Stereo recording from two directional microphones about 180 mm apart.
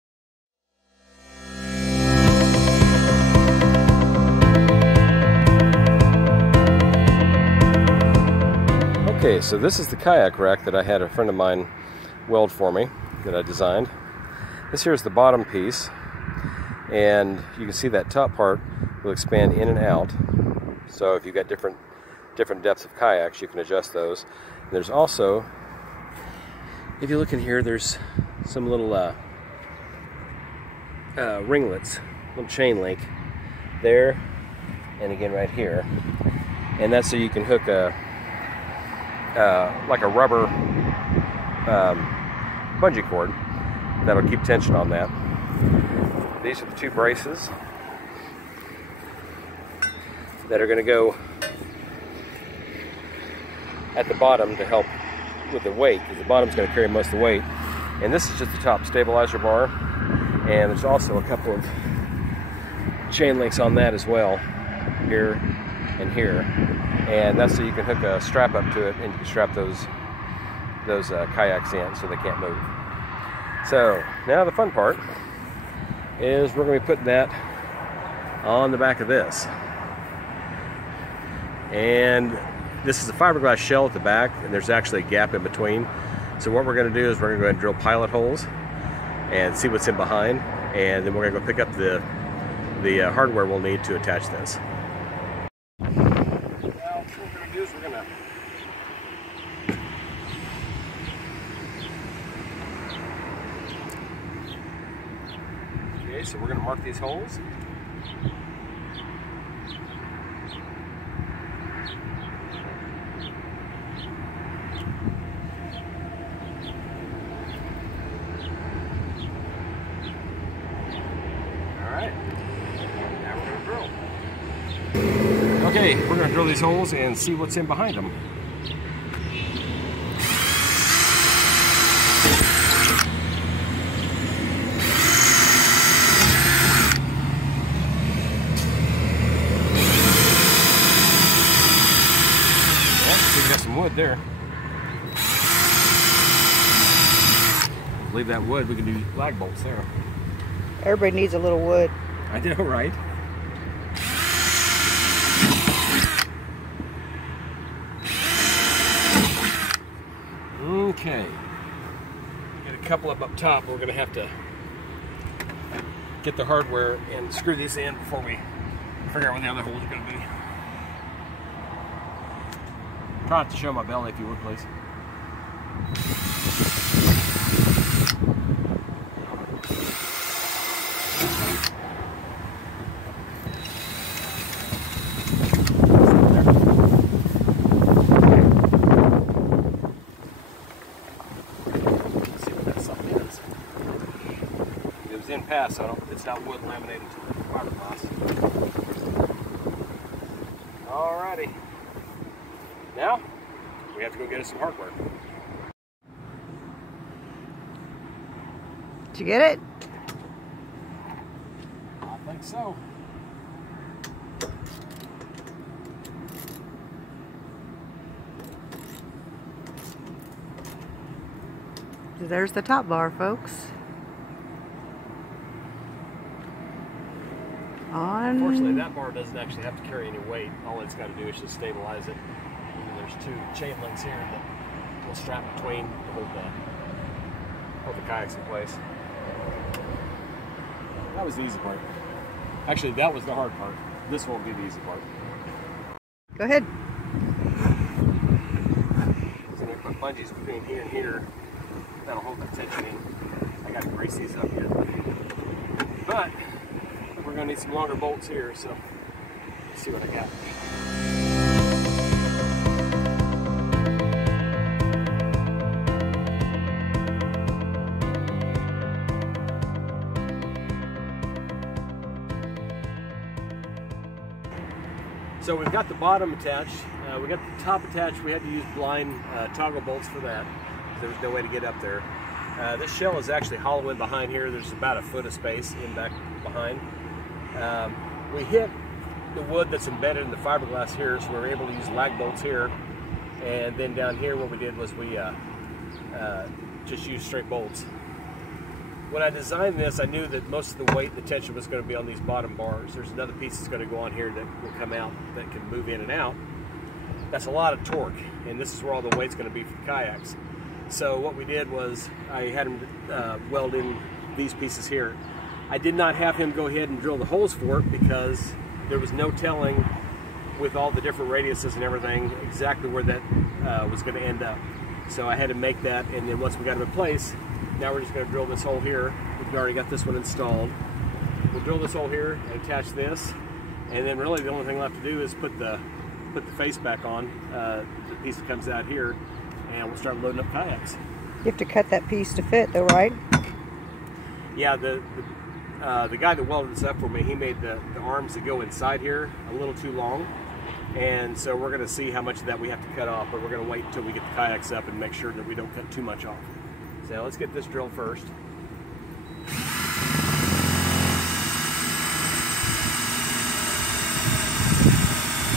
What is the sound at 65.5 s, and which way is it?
Vehicle, 55° right (ahead or behind).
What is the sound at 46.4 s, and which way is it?
Speech, 5° right (ahead or behind).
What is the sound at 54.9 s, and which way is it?
Vehicle, 50° right (ahead or behind).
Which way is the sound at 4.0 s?
15° right (ahead or behind).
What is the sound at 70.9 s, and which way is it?
Speech, centre (ahead or behind).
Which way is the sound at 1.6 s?
Centre (ahead or behind).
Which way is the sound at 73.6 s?
10° right (ahead or behind).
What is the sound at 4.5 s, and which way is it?
Music, centre (ahead or behind).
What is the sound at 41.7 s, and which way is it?
Speech, centre (ahead or behind).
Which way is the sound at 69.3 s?
Centre (ahead or behind).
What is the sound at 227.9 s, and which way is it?
Vehicle, 5° left (ahead or behind).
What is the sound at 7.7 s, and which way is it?
Music, centre (ahead or behind).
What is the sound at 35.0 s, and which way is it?
Speech, centre (ahead or behind).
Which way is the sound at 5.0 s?
15° left (ahead or behind).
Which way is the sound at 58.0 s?
5° right (ahead or behind).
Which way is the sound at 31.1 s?
Centre (ahead or behind).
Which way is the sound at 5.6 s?
Centre (ahead or behind).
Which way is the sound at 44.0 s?
5° right (ahead or behind).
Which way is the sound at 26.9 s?
Centre (ahead or behind).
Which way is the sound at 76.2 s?
5° right (ahead or behind).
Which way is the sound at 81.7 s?
5° right (ahead or behind).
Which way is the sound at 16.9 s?
Centre (ahead or behind).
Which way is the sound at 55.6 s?
5° right (ahead or behind).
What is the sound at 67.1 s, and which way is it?
Speech, 5° right (ahead or behind).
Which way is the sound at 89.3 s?
5° right (ahead or behind).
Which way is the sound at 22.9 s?
Centre (ahead or behind).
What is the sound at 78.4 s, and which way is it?
Speech, 5° right (ahead or behind).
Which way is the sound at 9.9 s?
5° right (ahead or behind).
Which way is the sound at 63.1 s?
10° right (ahead or behind).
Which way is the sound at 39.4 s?
5° right (ahead or behind).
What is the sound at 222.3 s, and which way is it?
Speech, 5° left (ahead or behind).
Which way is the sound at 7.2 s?
20° left (ahead or behind).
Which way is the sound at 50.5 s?
5° right (ahead or behind).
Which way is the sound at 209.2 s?
5° left (ahead or behind).